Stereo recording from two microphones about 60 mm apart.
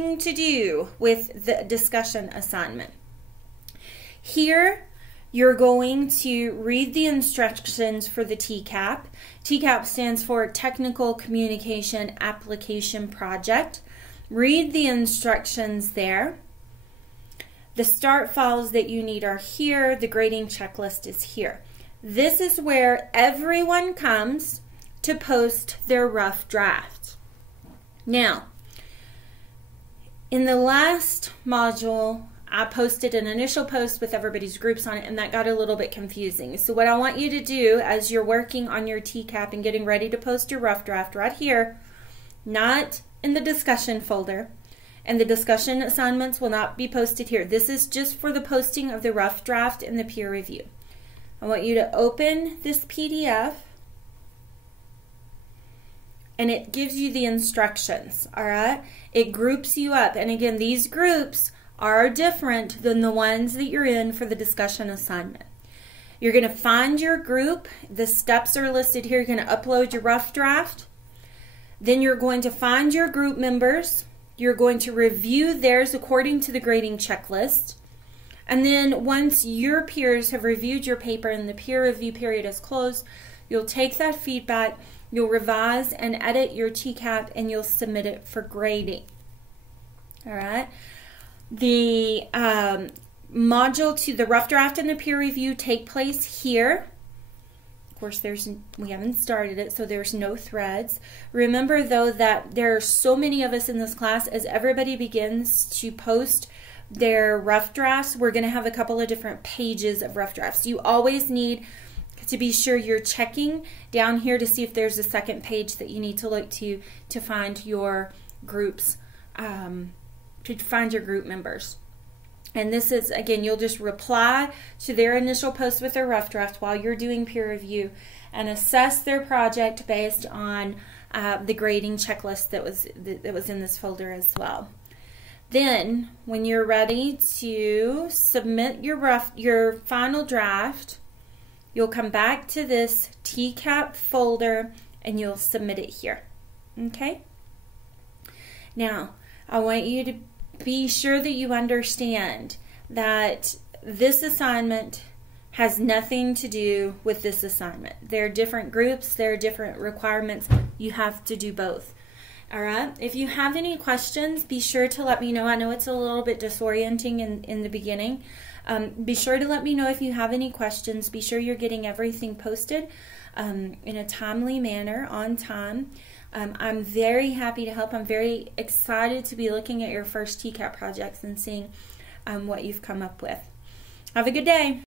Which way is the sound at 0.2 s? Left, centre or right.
Right.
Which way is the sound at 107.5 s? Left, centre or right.
Right.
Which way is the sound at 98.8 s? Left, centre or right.
Right.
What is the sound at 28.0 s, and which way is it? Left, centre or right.
Speech, right.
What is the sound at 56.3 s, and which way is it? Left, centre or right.
Speech, right.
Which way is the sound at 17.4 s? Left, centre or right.
Right.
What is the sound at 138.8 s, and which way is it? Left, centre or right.
A woman's voice, right.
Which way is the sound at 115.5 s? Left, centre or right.
Right.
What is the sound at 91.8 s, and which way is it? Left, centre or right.
Speech, right.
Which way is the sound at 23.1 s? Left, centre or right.
Right.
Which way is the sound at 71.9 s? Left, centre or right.
Right.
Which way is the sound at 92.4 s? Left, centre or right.
Right.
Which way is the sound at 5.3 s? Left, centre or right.
Right.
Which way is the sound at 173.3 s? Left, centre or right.
Right.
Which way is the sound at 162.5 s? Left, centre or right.
Right.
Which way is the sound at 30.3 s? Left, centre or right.
Right.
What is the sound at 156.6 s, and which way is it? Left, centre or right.
A woman's voice, right.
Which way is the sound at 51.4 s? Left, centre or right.
Right.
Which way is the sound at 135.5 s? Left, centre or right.
Right.